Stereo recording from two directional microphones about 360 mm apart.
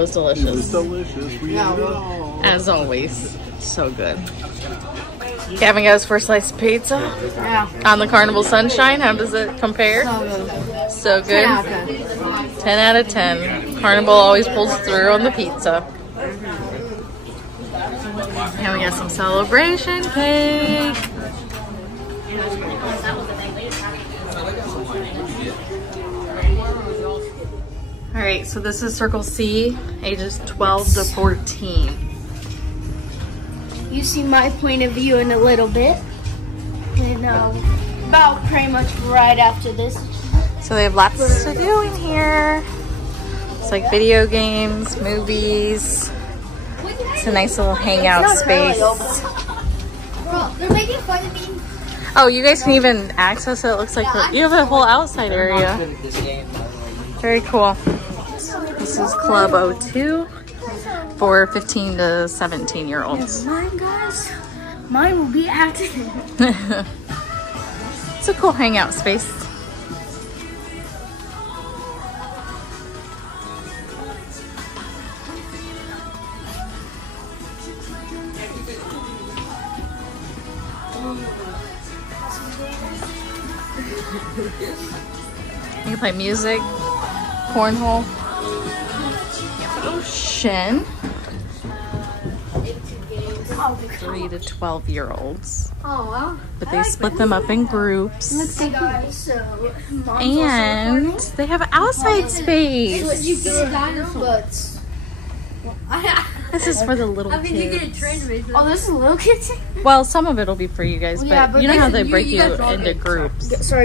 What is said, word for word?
It was delicious. It was delicious. We no. As always, so good. Gavin got his first slice of pizza. Yeah. On the Carnival Sunshine. How does it compare? So good. So good. ten out of ten. ten out of ten. Carnival always pulls through on the pizza. Now we got some celebration cake. Alright, so this is Circle C, ages twelve to fourteen. You see my point of view in a little bit. And um, about pretty much right after this. So they have lots to do in here. It's like video games, movies. It's a nice little hangout space. Bro, they're making fun of me. Oh, you guys can even access it. It looks like yeah, you have a whole outside area. Very cool. This is Club O two for fifteen to seventeen year olds. Mine, guys. Mine will be active. It's a cool hangout space. You can play music, cornhole, ocean. Three to twelve year olds. Oh wow! But they split them up in groups. Let's see, guys. So, and they have outside space. This is for the little kids. Oh, this is little kids. Well, some of it will be for you guys, but you know how they break you into groups. Sorry.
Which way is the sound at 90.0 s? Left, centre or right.
Centre.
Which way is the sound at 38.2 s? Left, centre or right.
Left.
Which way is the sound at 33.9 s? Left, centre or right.
Left.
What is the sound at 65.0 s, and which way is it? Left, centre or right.
A woman's voice, left.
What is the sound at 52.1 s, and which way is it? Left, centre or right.
A woman's voice, centre.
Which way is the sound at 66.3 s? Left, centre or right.
Centre.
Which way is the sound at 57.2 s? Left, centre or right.
Centre.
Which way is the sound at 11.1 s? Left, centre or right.
Centre.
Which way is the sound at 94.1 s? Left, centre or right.
Centre.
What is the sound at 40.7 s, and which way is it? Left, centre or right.
A woman's voice, centre.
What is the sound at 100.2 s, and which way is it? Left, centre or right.
A woman's voice, centre.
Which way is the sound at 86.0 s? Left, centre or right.
Centre.